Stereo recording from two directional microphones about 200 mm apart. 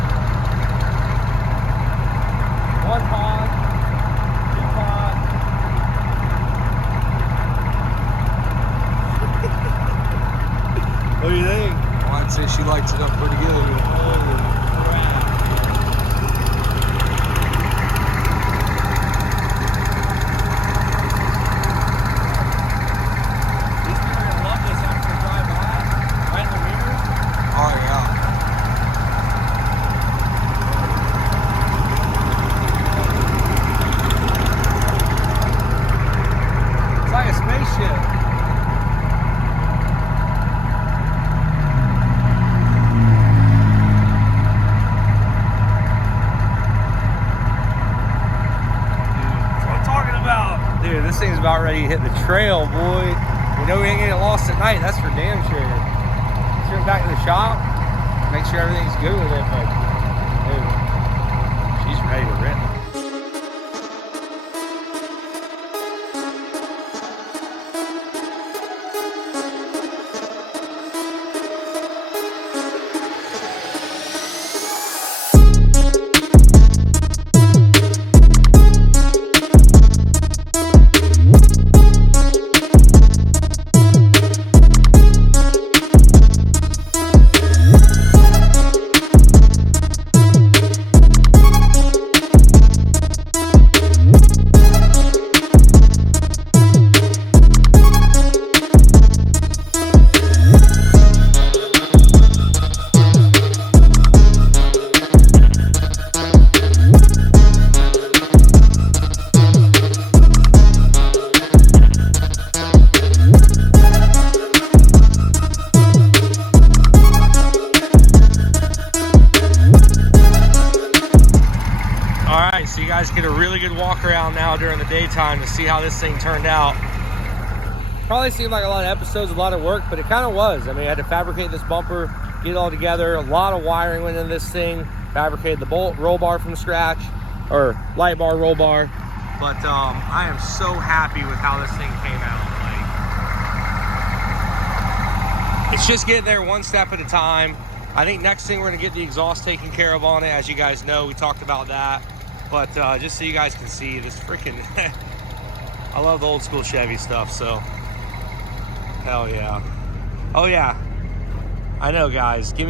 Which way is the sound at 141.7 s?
Centre (ahead or behind).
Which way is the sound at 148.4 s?
30° right (ahead or behind).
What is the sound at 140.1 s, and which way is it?
Speech, 15° right (ahead or behind).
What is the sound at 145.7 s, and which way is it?
Speech, 25° right (ahead or behind).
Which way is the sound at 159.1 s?
35° right (ahead or behind).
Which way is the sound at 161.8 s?
30° right (ahead or behind).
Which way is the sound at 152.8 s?
45° right (ahead or behind).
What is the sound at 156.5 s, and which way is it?
Speech, 45° right (ahead or behind).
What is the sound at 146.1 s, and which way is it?
Speech, 40° right (ahead or behind).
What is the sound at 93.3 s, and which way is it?
Music, centre (ahead or behind).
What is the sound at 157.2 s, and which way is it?
Speech, 30° right (ahead or behind).